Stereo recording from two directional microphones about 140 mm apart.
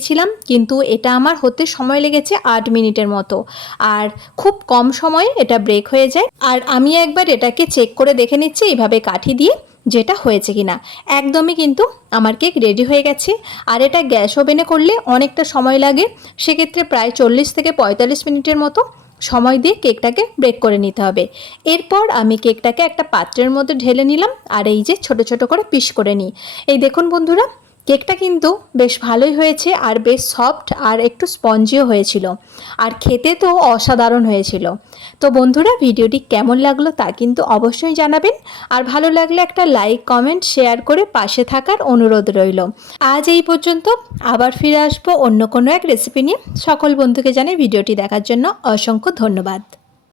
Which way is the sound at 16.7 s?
35° left (ahead or behind).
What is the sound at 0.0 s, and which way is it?
Speech, 35° left (ahead or behind).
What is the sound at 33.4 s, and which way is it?
A woman's voice, 30° left (ahead or behind).